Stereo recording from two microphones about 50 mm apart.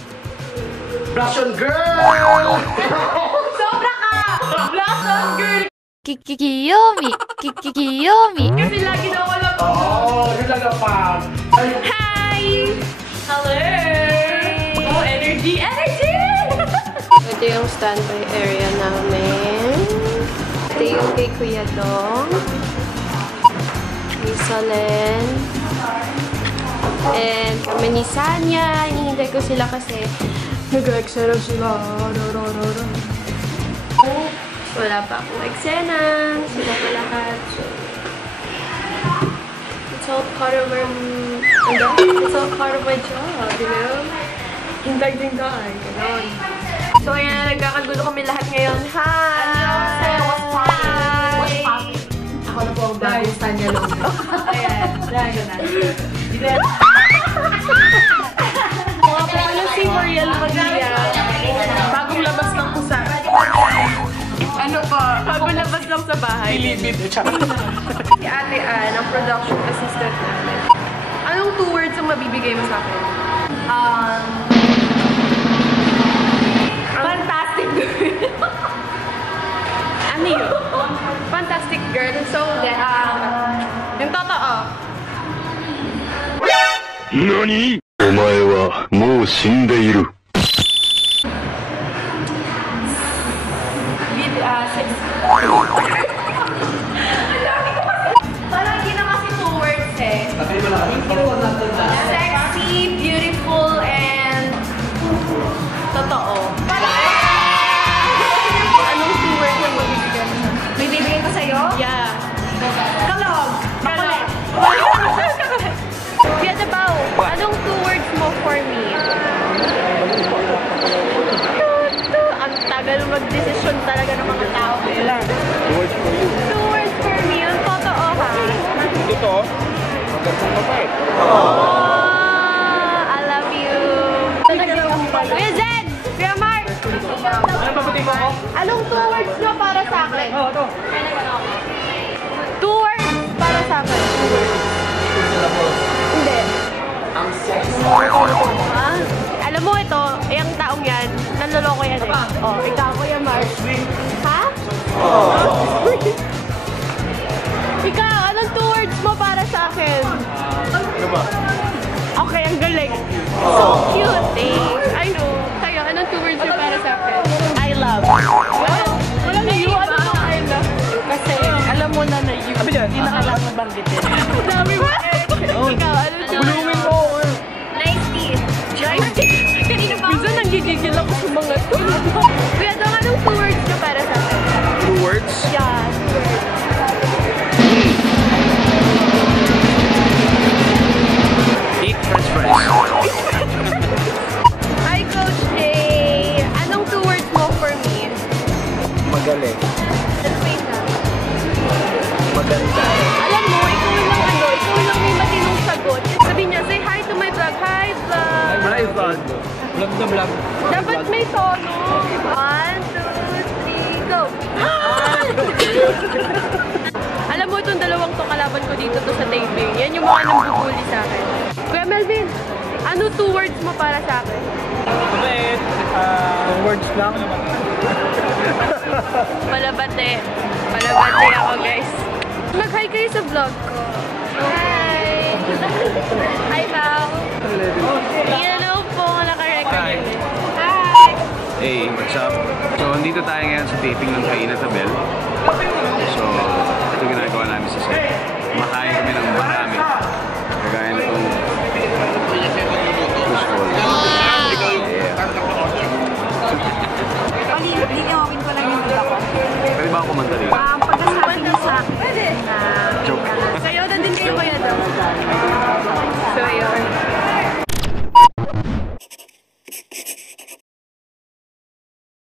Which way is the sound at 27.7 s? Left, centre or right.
Centre.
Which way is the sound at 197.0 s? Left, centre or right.
Centre.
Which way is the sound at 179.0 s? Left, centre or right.
Centre.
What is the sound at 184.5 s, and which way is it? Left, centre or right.
Music, centre.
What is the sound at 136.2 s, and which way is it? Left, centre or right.
Music, centre.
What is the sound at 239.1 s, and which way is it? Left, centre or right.
Music, right.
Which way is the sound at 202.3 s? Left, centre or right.
Centre.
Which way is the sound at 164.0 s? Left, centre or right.
Centre.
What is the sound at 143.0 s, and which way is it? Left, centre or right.
Music, centre.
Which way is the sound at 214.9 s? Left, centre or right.
Centre.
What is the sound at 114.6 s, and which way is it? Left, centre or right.
Music, centre.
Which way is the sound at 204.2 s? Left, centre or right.
Centre.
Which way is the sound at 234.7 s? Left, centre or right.
Right.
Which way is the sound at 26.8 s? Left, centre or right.
Centre.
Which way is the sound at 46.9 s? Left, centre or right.
Centre.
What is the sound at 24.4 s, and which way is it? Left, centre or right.
Speech, centre.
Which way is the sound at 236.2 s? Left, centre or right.
Centre.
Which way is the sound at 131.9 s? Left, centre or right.
Right.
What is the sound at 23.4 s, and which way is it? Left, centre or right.
Music, centre.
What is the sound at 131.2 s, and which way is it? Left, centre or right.
Speech, centre.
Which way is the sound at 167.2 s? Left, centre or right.
Centre.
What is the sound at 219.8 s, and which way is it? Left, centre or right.
Speech, centre.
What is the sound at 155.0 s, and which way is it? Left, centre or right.
Speech, centre.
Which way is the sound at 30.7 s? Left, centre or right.
Centre.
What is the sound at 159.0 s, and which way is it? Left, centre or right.
Music, right.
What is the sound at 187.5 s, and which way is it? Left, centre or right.
Music, centre.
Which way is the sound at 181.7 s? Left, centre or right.
Centre.